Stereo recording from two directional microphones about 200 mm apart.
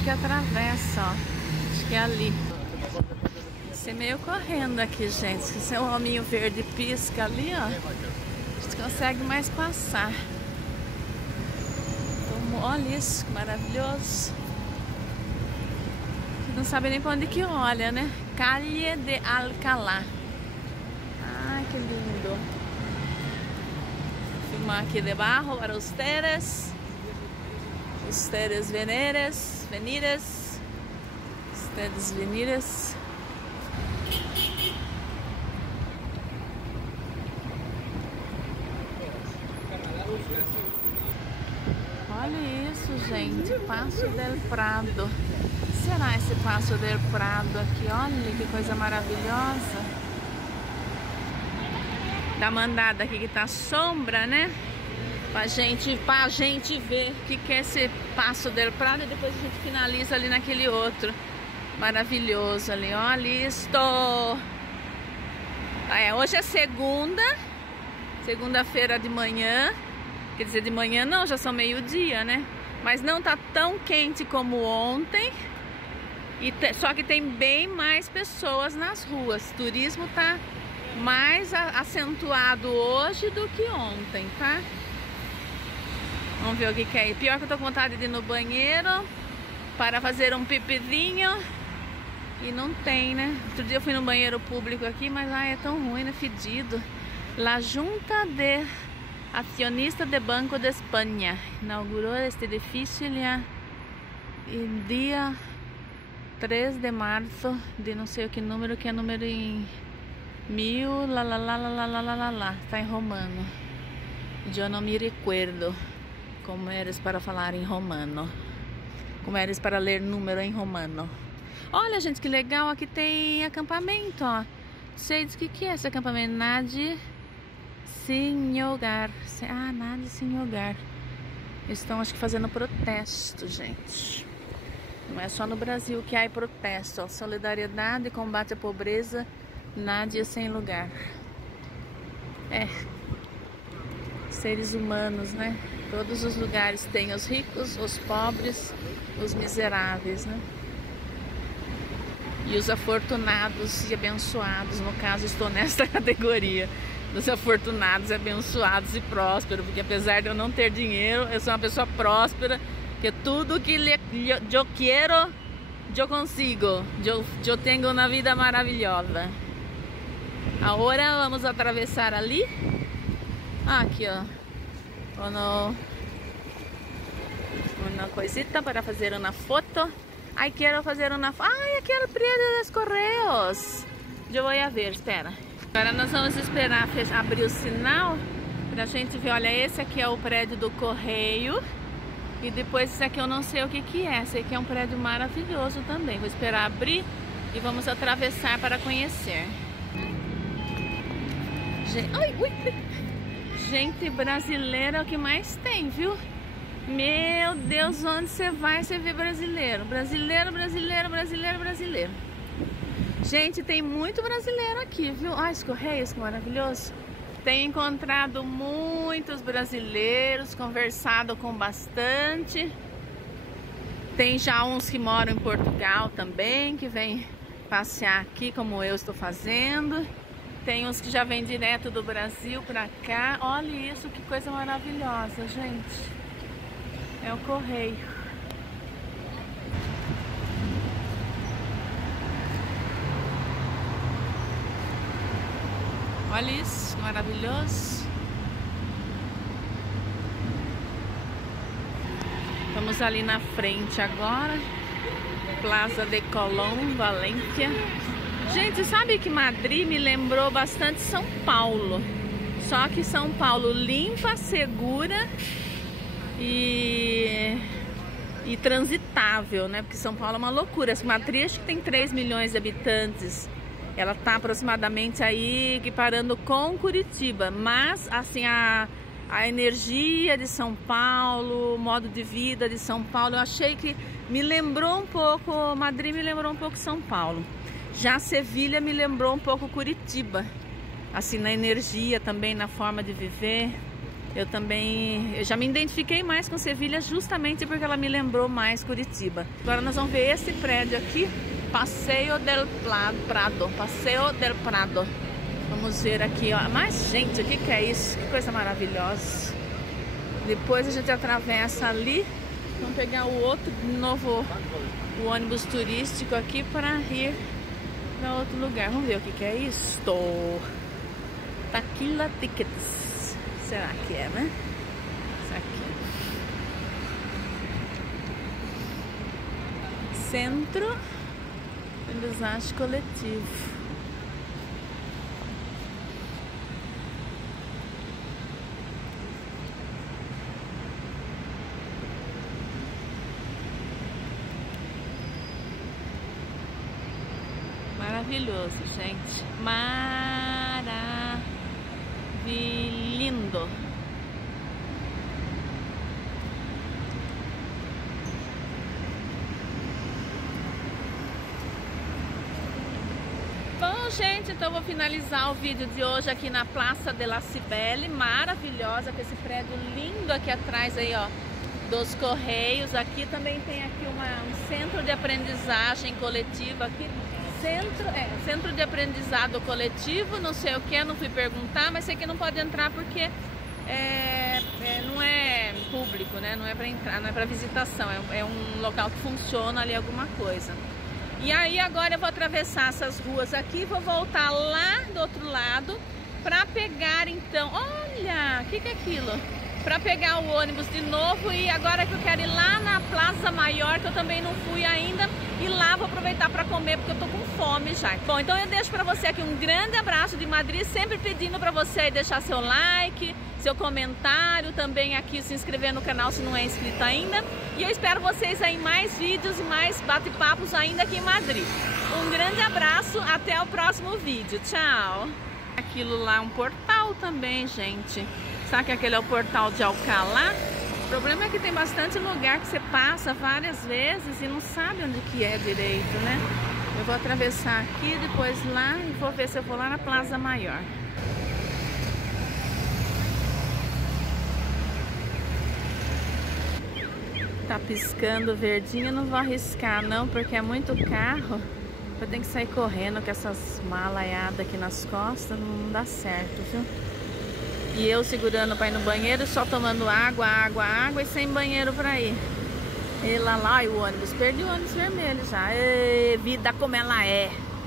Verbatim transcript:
Que atravessa, ó. Acho que é ali. Você meio correndo aqui, gente. Se o hominho verde pisca ali, ó, a gente consegue mais passar. Então, olha isso, que maravilhoso. Você não sabe nem pra onde que olha, né? Calle de Alcalá. Ai, que lindo. Vou filmar aqui debaixo para ustedes. Ustedes veneres, venires. Ustedes venires. Olha isso, gente. Passo del Prado. Será esse Passo del Prado aqui? Olha que coisa maravilhosa. Da mandada aqui que tá sombra, né? Pra gente, pra gente ver o que, que é esse Passo del Prado. E depois a gente finaliza ali naquele outro maravilhoso ali. Olha isto. É, hoje é segunda. Segunda-feira de manhã. Quer dizer, de manhã não, já são meio-dia, né? Mas não tá tão quente como ontem. E te, só que tem bem mais pessoas nas ruas. O turismo tá mais a, acentuado hoje do que ontem, tá? Vamos ver o que que é. Pior que eu tô com vontade de ir no banheiro para fazer um pipizinho. E não tem, né? Outro dia eu fui no banheiro público aqui, mas ai, é tão ruim, né? Fedido. La Junta de Acionista de Banco de Espanha inaugurou este edifício em dia três de março de não sei o que número, que é número em mil, lá, lá, lá, lá, lá, lá, lá, lá, está em romano. Eu não me recuerdo como eres para falar em romano, como eres para ler número em romano. Olha, gente, que legal, aqui tem acampamento, ó. Sei de que que é esse acampamento, Nade Sem Hogar. Ah, Nade Sem Hogar. Eles estão, acho que, fazendo protesto, gente. Não é só no Brasil que há protesto, ó. Solidariedade, combate à pobreza, Nádia Sem Lugar. É. Seres humanos, né? Todos os lugares têm os ricos, os pobres, os miseráveis, né? E os afortunados e abençoados. No caso, estou nesta categoria dos afortunados, abençoados e prósperos, porque apesar de eu não ter dinheiro, eu sou uma pessoa próspera, que tudo que eu quero, eu consigo, eu, eu tenho uma vida maravilhosa. Agora vamos atravessar ali. Ah, aqui, ó, uma, uma coisita para fazer uma foto. Ai, quero fazer uma foto. Ai, aquele prédio dos Correios. Eu vou ver, espera. Agora nós vamos esperar abrir o sinal pra gente ver. Olha, esse aqui é o prédio do Correio. E depois esse aqui eu não sei o que que é. Esse aqui é um prédio maravilhoso também. Vou esperar abrir e vamos atravessar para conhecer. Gente, ai, ui. Gente brasileira é o que mais tem, viu? Meu Deus, onde você vai, você vê brasileiro. Brasileiro, brasileiro, brasileiro, brasileiro. Gente, tem muito brasileiro aqui, viu? Ai, os Correios, que maravilhoso. Tenho encontrado muitos brasileiros, conversado com bastante. Tem já uns que moram em Portugal também, que vêm passear aqui, como eu estou fazendo. Tem uns que já vêm direto do Brasil para cá. Olha isso, que coisa maravilhosa, gente. É o correio. Olha isso, que maravilhoso. Estamos ali na frente agora. Plaza de Colón, Valência. Gente, sabe que Madrid me lembrou bastante São Paulo. Só que São Paulo limpa, segura e, e transitável, né? Porque São Paulo é uma loucura. Madrid acho que tem três milhões de habitantes. Ela tá aproximadamente aí equiparando com Curitiba. Mas, assim, a, a energia de São Paulo, o modo de vida de São Paulo, eu achei que me lembrou um pouco, Madrid me lembrou um pouco São Paulo. Já Sevilha me lembrou um pouco Curitiba. Assim, na energia também, na forma de viver. Eu também, eu já me identifiquei mais com Sevilha justamente porque ela me lembrou mais Curitiba. Agora nós vamos ver esse prédio aqui, Passeio del Prado, Passeio del Prado. Vamos ver aqui, ó. Mas, gente, o que que é isso? Que coisa maravilhosa. Depois a gente atravessa ali. Vamos pegar o outro, de novo, o ônibus turístico aqui para ir para outro lugar. Vamos ver o que que é isso. Taquila Tickets. Será que é, né? Isso aqui. Centro de Aprendizagem Coletivo. Maravilhoso, gente. Maravilhoso. Bom, gente, então eu vou finalizar o vídeo de hoje aqui na Plaça de la Cibele. Maravilhosa, com esse prédio lindo aqui atrás aí, ó, dos Correios. Aqui também tem aqui uma, um centro de aprendizagem coletiva aqui. Centro, é, centro de aprendizado coletivo, não sei o que, não fui perguntar, mas sei que não pode entrar porque é, é, não é público, né? Não é para entrar, não é para visitação, é, é um local que funciona ali alguma coisa. E aí agora eu vou atravessar essas ruas aqui, vou voltar lá do outro lado para pegar então, olha, o que que é aquilo? Para pegar o ônibus de novo e agora que eu quero ir lá na Plaza Maior, que eu também não fui ainda, e lá vou aproveitar para comer porque eu tô com fome já. Bom, então eu deixo para você aqui um grande abraço de Madrid, sempre pedindo para você deixar seu like, seu comentário, também aqui se inscrever no canal se não é inscrito ainda. E eu espero vocês aí em mais vídeos e mais bate-papos ainda aqui em Madrid. Um grande abraço, até o próximo vídeo. Tchau! Aquilo lá é um portal também, gente. Sabe que aquele é o portal de Alcalá? O problema é que tem bastante lugar que você passa várias vezes e não sabe onde que é direito, né? Eu vou atravessar aqui, depois lá e vou ver se eu vou lá na Plaza Maior. Tá piscando verdinho, não vou arriscar não, porque é muito carro. Eu tenho que sair correndo com essas malaiadas aqui nas costas, não dá certo, viu? E eu segurando para ir no banheiro, só tomando água, água, água e sem banheiro para ir. E lá, lá, e o ônibus, perdi o ônibus vermelho já. Ei, vida como ela é.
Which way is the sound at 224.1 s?
15° left (ahead or behind).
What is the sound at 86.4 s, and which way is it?
Speech, 10° left (ahead or behind).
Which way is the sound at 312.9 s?
30° left (ahead or behind).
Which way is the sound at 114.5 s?
20° left (ahead or behind).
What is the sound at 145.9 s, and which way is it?
Speech, 20° left (ahead or behind).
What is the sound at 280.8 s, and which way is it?
Speech, 10° left (ahead or behind).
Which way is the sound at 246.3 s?
Centre (ahead or behind).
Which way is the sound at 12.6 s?
Centre (ahead or behind).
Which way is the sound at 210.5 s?
10° left (ahead or behind).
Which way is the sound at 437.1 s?
15° left (ahead or behind).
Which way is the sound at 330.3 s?
Centre (ahead or behind).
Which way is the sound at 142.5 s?
20° left (ahead or behind).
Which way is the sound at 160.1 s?
10° left (ahead or behind).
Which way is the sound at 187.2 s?
10° left (ahead or behind).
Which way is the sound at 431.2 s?
20° left (ahead or behind).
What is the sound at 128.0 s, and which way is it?
A woman's voice, 20° left (ahead or behind).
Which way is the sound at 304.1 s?
10° left (ahead or behind).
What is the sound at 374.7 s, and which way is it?
Speech, 5° left (ahead or behind).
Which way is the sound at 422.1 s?
10° left (ahead or behind).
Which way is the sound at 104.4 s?
15° left (ahead or behind).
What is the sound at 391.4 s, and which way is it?
Speech, 5° left (ahead or behind).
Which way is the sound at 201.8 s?
20° left (ahead or behind).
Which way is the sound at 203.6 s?
10° left (ahead or behind).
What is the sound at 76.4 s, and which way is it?
Speech, 10° left (ahead or behind).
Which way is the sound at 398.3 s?
Centre (ahead or behind).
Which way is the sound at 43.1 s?
5° right (ahead or behind).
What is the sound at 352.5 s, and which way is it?
Vehicle, 5° left (ahead or behind).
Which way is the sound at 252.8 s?
5° left (ahead or behind).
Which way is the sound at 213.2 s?
15° left (ahead or behind).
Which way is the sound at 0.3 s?
10° right (ahead or behind).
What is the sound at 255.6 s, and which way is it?
Speech, 10° left (ahead or behind).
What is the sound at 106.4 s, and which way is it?
Speech, 15° left (ahead or behind).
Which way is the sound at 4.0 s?
Centre (ahead or behind).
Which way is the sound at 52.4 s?
10° left (ahead or behind).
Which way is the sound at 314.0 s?
15° left (ahead or behind).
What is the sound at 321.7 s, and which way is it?
Speech, 5° left (ahead or behind).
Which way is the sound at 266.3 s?
10° left (ahead or behind).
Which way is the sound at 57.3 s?
10° left (ahead or behind).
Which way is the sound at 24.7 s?
Centre (ahead or behind).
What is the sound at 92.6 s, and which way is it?
Speech, 10° left (ahead or behind).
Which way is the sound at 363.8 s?
5° left (ahead or behind).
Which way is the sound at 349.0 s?
5° left (ahead or behind).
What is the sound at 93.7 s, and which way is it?
Speech, 10° left (ahead or behind).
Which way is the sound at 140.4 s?
15° left (ahead or behind).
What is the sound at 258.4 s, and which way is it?
A woman's voice, 10° left (ahead or behind).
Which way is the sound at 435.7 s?
50° left (ahead or behind).